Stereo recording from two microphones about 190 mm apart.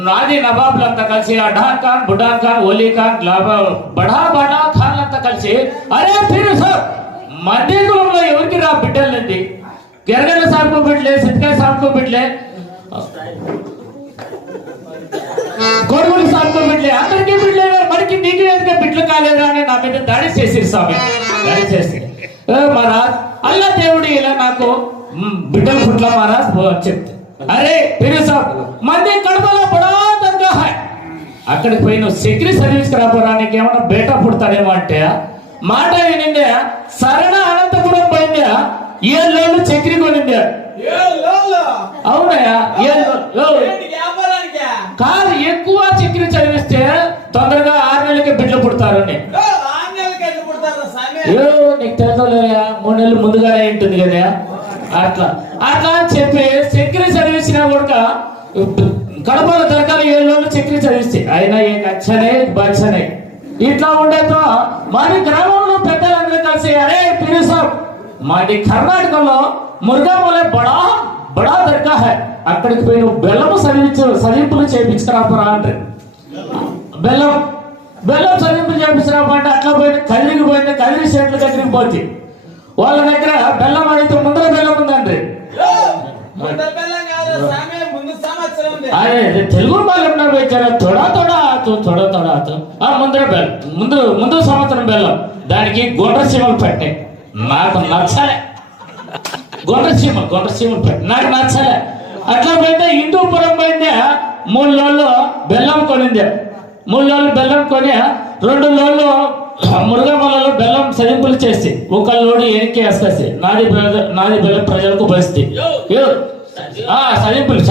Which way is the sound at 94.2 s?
35° right (ahead or behind).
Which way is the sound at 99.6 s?
35° right (ahead or behind).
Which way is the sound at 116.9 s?
30° right (ahead or behind).